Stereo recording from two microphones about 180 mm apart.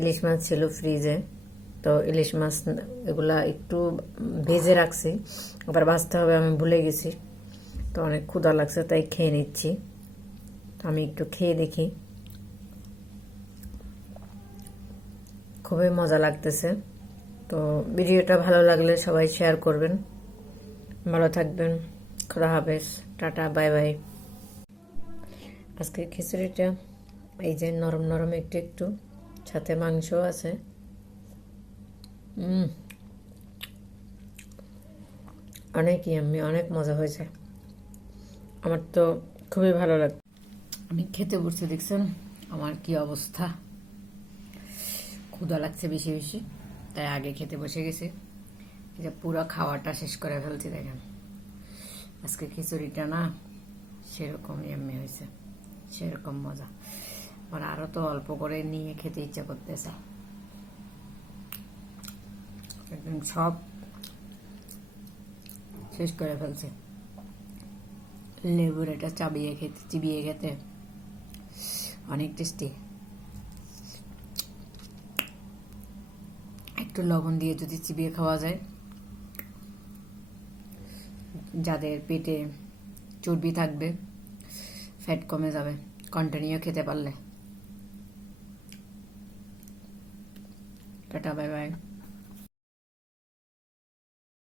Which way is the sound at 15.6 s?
15° left (ahead or behind).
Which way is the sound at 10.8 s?
15° left (ahead or behind).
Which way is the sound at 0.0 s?
15° left (ahead or behind).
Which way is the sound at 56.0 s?
10° right (ahead or behind).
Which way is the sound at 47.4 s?
5° right (ahead or behind).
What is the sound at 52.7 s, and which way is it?
Speech, 10° right (ahead or behind).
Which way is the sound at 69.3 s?
55° right (ahead or behind).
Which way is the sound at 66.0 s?
10° right (ahead or behind).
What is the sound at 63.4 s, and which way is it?
Speech, 10° right (ahead or behind).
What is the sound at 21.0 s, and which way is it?
A woman's voice, 5° left (ahead or behind).